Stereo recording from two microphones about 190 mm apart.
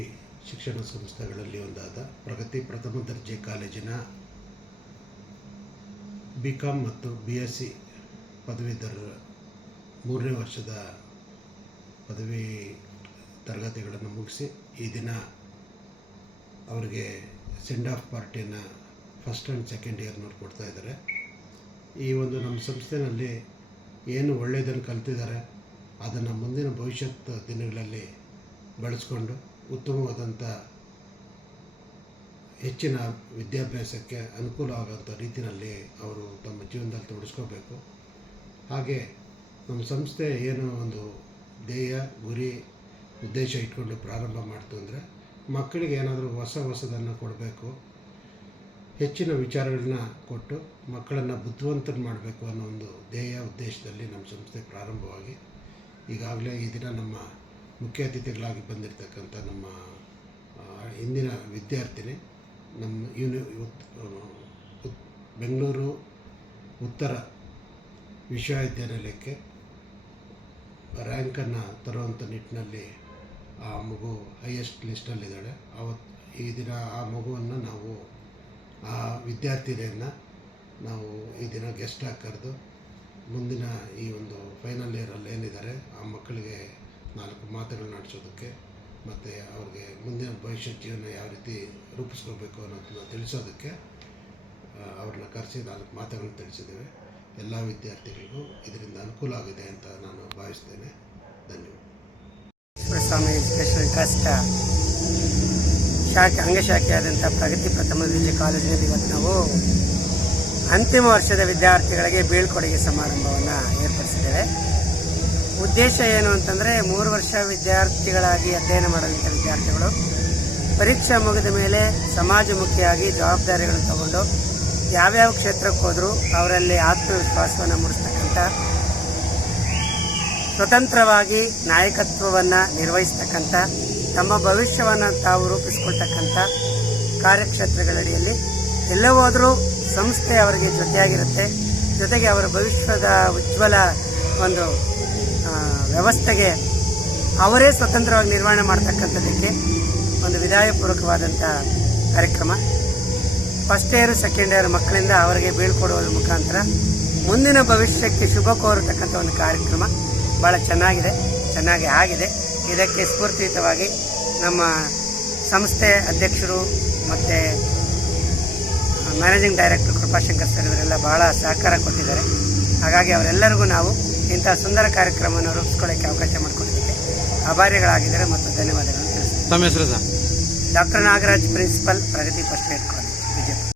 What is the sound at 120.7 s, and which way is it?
Speech, 15° left (ahead or behind).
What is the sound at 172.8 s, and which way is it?
Speech, 10° left (ahead or behind).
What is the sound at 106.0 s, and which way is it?
Speech, 10° left (ahead or behind).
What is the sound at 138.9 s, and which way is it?
Speech, 15° left (ahead or behind).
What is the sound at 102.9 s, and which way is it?
Speech, 10° left (ahead or behind).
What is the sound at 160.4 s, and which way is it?
Speech, 10° left (ahead or behind).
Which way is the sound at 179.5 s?
Centre (ahead or behind).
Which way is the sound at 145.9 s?
15° left (ahead or behind).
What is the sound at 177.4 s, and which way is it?
Speech, 10° left (ahead or behind).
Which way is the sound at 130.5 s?
15° left (ahead or behind).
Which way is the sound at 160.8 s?
15° left (ahead or behind).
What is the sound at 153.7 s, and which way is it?
Speech, 15° left (ahead or behind).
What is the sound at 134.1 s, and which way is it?
Speech, 15° left (ahead or behind).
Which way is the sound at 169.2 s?
5° left (ahead or behind).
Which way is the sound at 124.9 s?
15° left (ahead or behind).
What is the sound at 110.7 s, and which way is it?
Speech, 15° left (ahead or behind).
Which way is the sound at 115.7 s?
15° left (ahead or behind).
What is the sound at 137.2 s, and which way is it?
Speech, 20° left (ahead or behind).